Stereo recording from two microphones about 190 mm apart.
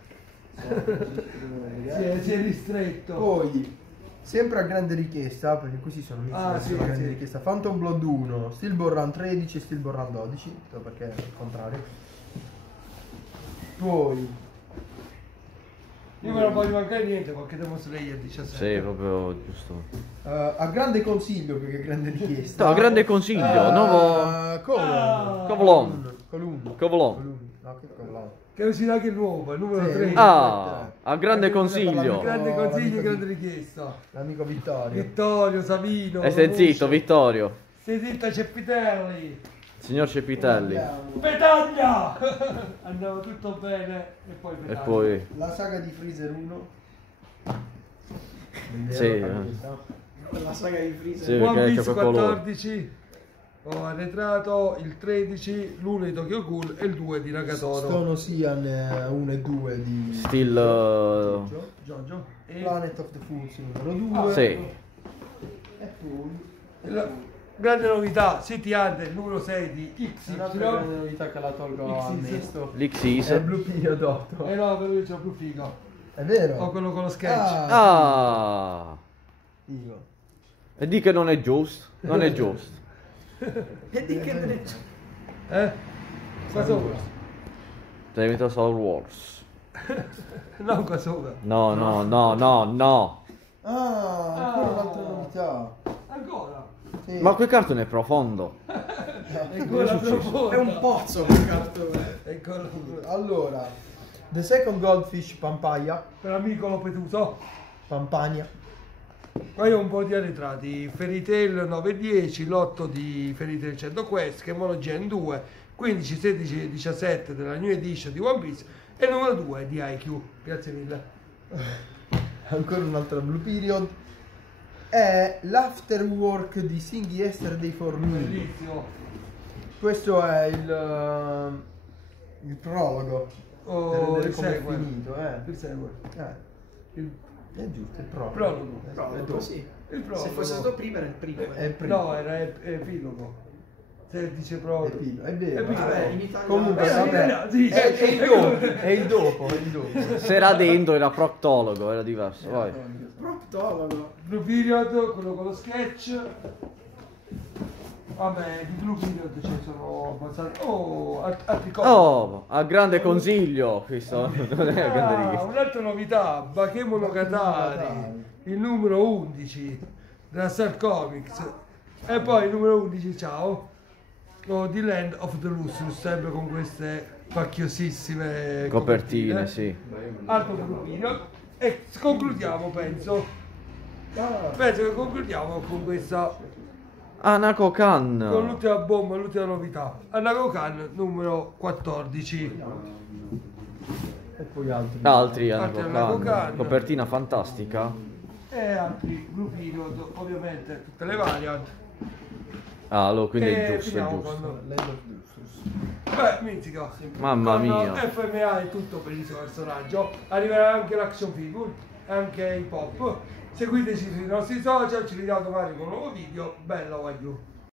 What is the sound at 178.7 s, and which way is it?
Speech, 15° right (ahead or behind).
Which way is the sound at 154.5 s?
15° left (ahead or behind).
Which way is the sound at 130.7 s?
5° right (ahead or behind).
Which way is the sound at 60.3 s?
10° right (ahead or behind).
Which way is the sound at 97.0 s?
20° right (ahead or behind).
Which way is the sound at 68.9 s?
15° left (ahead or behind).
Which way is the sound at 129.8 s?
10° right (ahead or behind).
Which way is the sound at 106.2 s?
15° left (ahead or behind).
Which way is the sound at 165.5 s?
10° left (ahead or behind).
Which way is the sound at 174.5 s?
5° right (ahead or behind).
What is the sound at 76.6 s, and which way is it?
A man's voice, centre (ahead or behind).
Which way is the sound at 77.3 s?
25° right (ahead or behind).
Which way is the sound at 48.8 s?
10° right (ahead or behind).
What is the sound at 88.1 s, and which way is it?
Speech, 10° right (ahead or behind).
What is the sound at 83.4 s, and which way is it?
A man's voice, 10° left (ahead or behind).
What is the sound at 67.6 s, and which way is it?
A man's voice, 5° right (ahead or behind).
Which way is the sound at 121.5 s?
20° right (ahead or behind).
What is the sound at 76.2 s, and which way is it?
A man's voice, 15° right (ahead or behind).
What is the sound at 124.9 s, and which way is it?
Speech, 15° right (ahead or behind).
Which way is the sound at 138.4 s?
15° left (ahead or behind).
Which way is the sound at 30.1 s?
5° right (ahead or behind).